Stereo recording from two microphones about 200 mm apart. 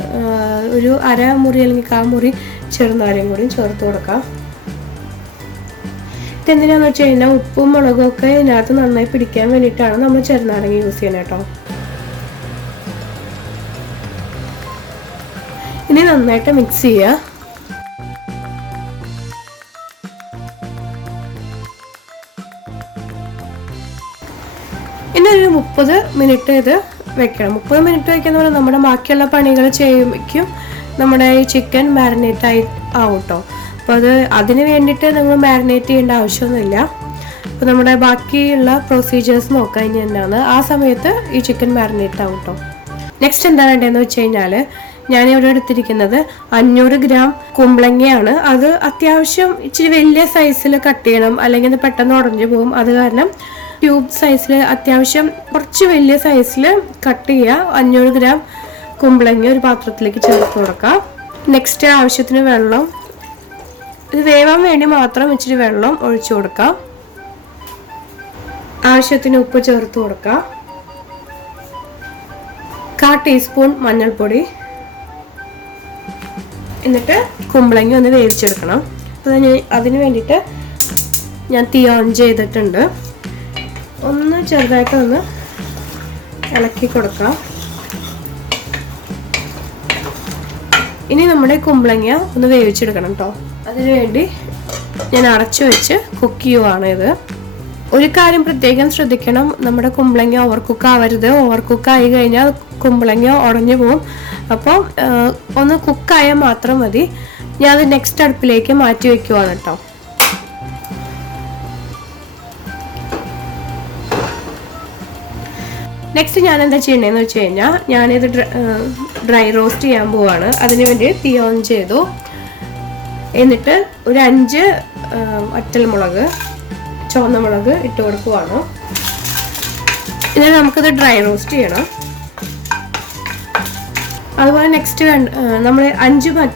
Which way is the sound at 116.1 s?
45° left (ahead or behind).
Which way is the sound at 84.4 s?
65° left (ahead or behind).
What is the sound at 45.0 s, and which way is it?
Music, 55° left (ahead or behind).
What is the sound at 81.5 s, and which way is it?
A woman's voice, 45° left (ahead or behind).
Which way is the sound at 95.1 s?
60° left (ahead or behind).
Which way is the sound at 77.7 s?
55° left (ahead or behind).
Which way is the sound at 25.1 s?
60° left (ahead or behind).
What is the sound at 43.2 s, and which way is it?
Speech, 50° left (ahead or behind).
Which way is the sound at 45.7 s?
60° left (ahead or behind).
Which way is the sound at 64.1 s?
55° left (ahead or behind).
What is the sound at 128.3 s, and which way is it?
Speech, 65° left (ahead or behind).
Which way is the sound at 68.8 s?
55° left (ahead or behind).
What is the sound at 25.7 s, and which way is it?
Speech, 40° left (ahead or behind).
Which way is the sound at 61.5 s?
50° left (ahead or behind).